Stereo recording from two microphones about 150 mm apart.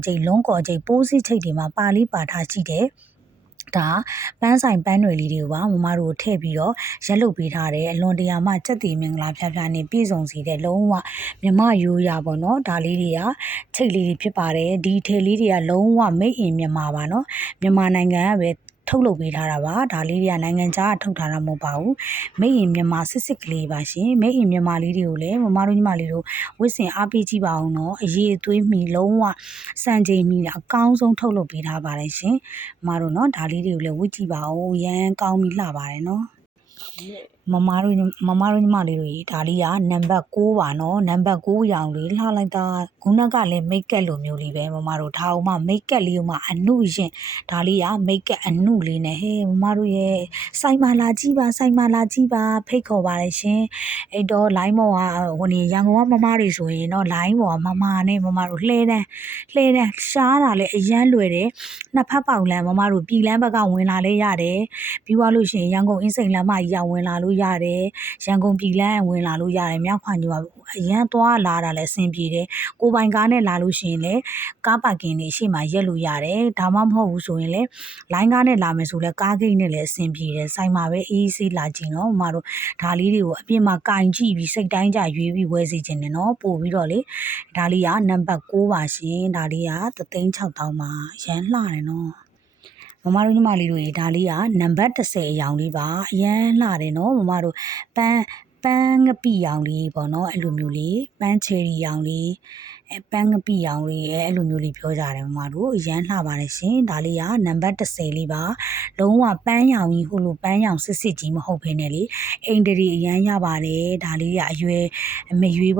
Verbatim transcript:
ချိန်လုံးကော်ချိန်ပိုးစီးချိတ်တွေမှာပါလေးပါထားရှိတယ်ဒါပန်းဆိုင်ပန်းတွေလေးတွေကိုပါမမတို့ထည့်ပြီးတော့ရက်လုပ်ပေးထားတယ်အလွန်တရာမှချက်တည်မင်္ဂလာဖျားဖျားနဲ့ပြည့်စုံစေတဲ့လုံးဝမြမရိုးရပေါ့နော်ဒါလေးတွေကချိတ်လေးတွေဖြစ်ပါတယ်ဒီထည်လေးတွေကလုံးဝမိတ်အင်မြန်မာပါနော်မြန်မာနိုင်ငံကပဲထုတ်လုပ်ပေးထားတာပါဒါလေးတွေကနိုင်ငံခြားထုတ်ထားတာမဟုတ်ပါဘူးမိတ်ရင်မြန်မာစစ်စစ်ကလေးပါရှင်မိတ်ရင်မြန်မာလေးတွေကိုလည်းမမတို့ညီမလေးတို့ဝစ်စင်အားပေးကြည့်ပါအောင်နော်အရေးသွေးမီလုံးဝစံချိန်မီအကောင်းဆုံးထုတ်လုပ်ပေးထားပါတယ်ရှင်မမတို့နော်ဒါလေးတွေကိုလည်းဝစ်ကြည့်ပါအောင်ရန်ကောင်းပြီးလှပါတယ်နော်မမတို့မမတို့ညီမလေးတို့ဒါလေးကနံပါတ်၉ပါနော်နံပါတ်၉ရောင်လေးလှလိုက်တာခုနကလည်းမိတ်ကပ်လိုမျိုးလေးပဲမမတို့ဒါအောင်မှမိတ်ကပ်လေးကိုမှအနုရင်ဒါလေးကမိတ်ကပ်အနုလေးနဲ့ဟဲ့မမတို့ရဲ့စိုက်မလာကြည့်ပါစိုက်မလာကြည့်ပါဖိတ်ခေါ်ပါတယ်ရှင်အဲ့တော့ line ပေါ်ကဟိုနေရန်ကုန်ကမမတွေဆိုရင်တော့ line ပေါ်ကမမနဲ့မမတို့လှဲတန်းလှဲတန်းရှားတာလည်းအရန်လွယ်တယ်နှစ်ဖက်ပေါင်လမ်းမမတို့ပြည်လမ်းဘက်ကဝင်လာလဲရတယ်ပြီးသွားလို့ရှိရင်ရန်ကုန်အင်းစိန်လမ်းမကြီးရောက်ဝင်လာလို့ရတယ်ရန်ကုန်ပြည်လမ်းဝင်လာလို့ရတယ်မြောက်ခွန်ကြီးကအရန်သွားလာတာလည်းအဆင်ပြေတယ်ကိုပိုင်ကားနဲ့လာလို့ရှိရင်လည်းကားပါကင်တွေရှေ့မှာရက်လို့ရတယ်ဒါမှမဟုတ်ဘူးဆိုရင်လည်းလိုင်းကားနဲ့လာမယ်ဆိုလည်းကားဂိတ်နဲ့လည်းအဆင်ပြေတယ်ဆိုင်မှာပဲအေးဆေးလာကြည့်နော်မတို့ဒါလေးတွေကိုအပြင်မှာကင်ကြည့်ပြီးစိတ်တိုင်းကြရွေးပြီးဝယ်စီခြင်းနဲ့နော်ပို့ပြီးတော့လေဒါလေးကနံပါတ်၉ပါရှင်ဒါလေးကတသိန်း၆သောင်းပါရန်လှတယ်နော်မမတို့ညီမလေးတို့ဒါလေးကနံပါတ်၁၀အရောင်လေးပါအရန်လှတယ်နော်မမတို့ပန်းပန်းငပိရောင်လေးပေါ့နော်အဲ့လိုမျိုးလေးပန်းချယ်ရီရောင်လေးအဲပန်းငပိရောင်လေးအဲ့လိုမျိုးလေးပြောကြတယ်မမတို့အရန်လှပါတယ်ရှင်ဒါလေးကနံပါတ်၁၀လေးပါလုံးဝပန်းရောင်ကြီးဟိုလိုပန်းရောင်စစ်စစ်ကြီးမဟုတ်ဘဲနဲ့လေအိမ်တရီအရန်ရပါတယ်ဒါလေးကအရွယ်မရွေး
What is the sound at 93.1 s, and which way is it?
A woman's voice, 30° right (ahead or behind).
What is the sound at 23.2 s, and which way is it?
Speech, 15° right (ahead or behind).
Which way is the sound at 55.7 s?
30° right (ahead or behind).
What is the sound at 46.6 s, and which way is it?
A woman's voice, 20° right (ahead or behind).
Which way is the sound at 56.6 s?
10° right (ahead or behind).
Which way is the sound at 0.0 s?
15° right (ahead or behind).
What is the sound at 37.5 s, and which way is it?
Speech, 25° right (ahead or behind).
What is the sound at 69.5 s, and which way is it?
Speech, 15° right (ahead or behind).